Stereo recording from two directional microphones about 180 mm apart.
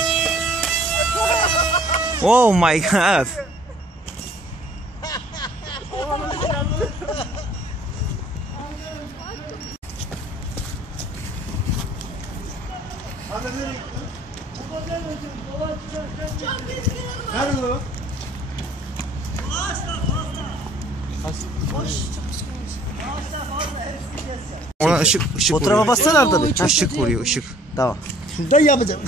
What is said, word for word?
Oh my god. Nerede o? Ona ışık ışık. O tarafa bassana Arda'da. Işık vuruyor ışık. Tamam. Şuradan yapacağım.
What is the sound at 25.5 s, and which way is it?
Speech, 20° left (ahead or behind).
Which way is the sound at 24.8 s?
5° right (ahead or behind).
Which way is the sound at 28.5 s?
50° left (ahead or behind).